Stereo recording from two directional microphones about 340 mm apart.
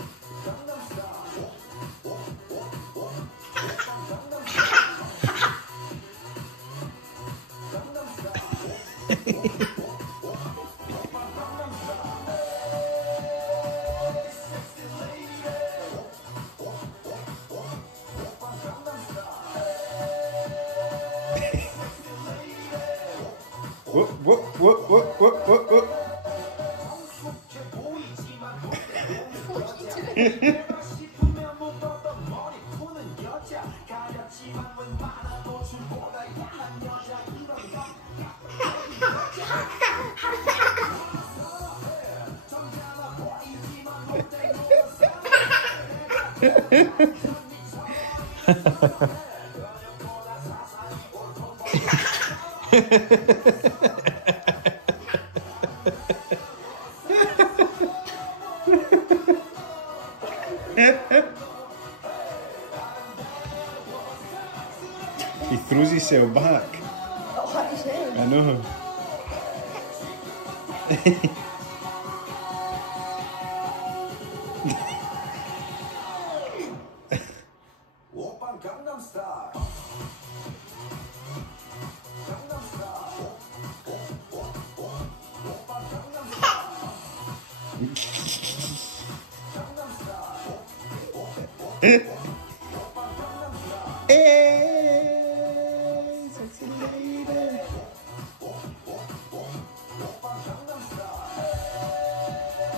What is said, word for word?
Whoop, whoop, whoop, whoop, whoop, whoop, whoop. He throws himself back. Oh, what is it? I know. Hey, sexy lady.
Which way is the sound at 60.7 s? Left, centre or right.
Right.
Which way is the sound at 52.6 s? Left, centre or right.
Centre.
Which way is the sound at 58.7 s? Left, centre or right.
Right.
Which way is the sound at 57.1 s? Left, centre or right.
Right.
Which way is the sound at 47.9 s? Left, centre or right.
Right.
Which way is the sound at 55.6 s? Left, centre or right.
Centre.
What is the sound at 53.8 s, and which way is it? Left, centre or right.
Chuckle, centre.